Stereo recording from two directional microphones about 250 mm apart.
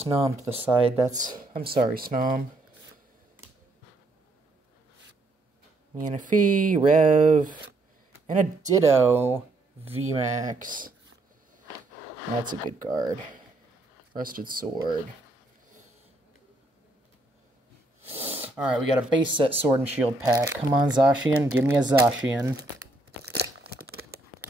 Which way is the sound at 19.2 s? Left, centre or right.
Centre.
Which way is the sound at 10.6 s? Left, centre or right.
Right.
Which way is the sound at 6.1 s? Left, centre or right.
Right.